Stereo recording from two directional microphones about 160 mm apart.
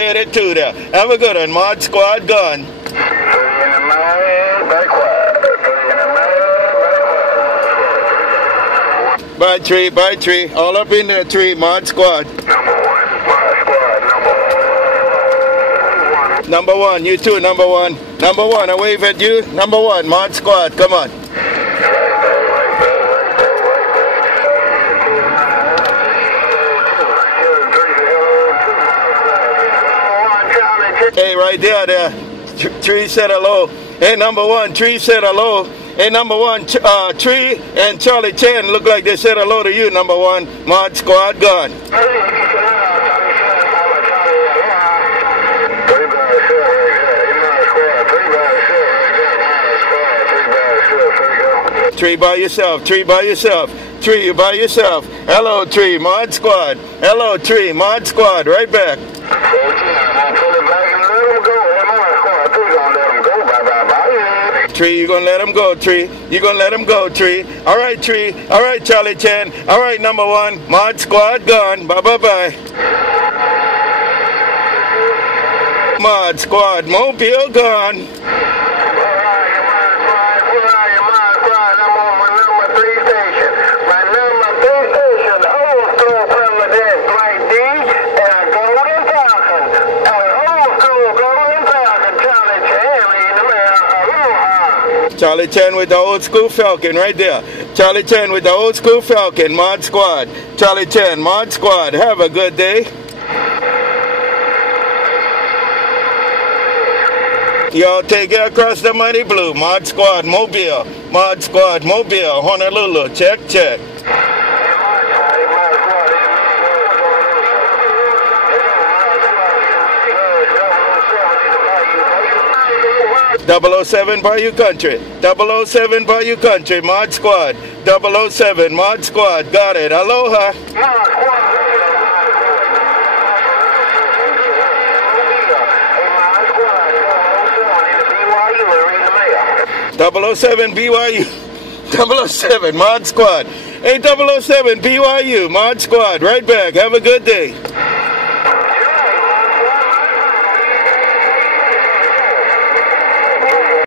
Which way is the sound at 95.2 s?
35° left (ahead or behind).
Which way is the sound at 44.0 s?
50° left (ahead or behind).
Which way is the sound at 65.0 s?
30° left (ahead or behind).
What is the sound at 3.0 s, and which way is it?
Radio, 50° left (ahead or behind).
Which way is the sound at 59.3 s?
55° left (ahead or behind).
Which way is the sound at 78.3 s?
55° left (ahead or behind).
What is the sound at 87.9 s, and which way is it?
Vehicle, 45° left (ahead or behind).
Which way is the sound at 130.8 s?
50° left (ahead or behind).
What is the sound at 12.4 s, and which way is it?
Radio, 50° left (ahead or behind).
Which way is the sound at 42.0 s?
55° left (ahead or behind).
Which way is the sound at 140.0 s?
35° left (ahead or behind).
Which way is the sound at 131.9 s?
50° left (ahead or behind).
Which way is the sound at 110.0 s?
35° left (ahead or behind).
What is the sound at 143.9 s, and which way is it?
A man's voice, 35° left (ahead or behind).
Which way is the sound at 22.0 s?
40° left (ahead or behind).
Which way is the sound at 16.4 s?
35° left (ahead or behind).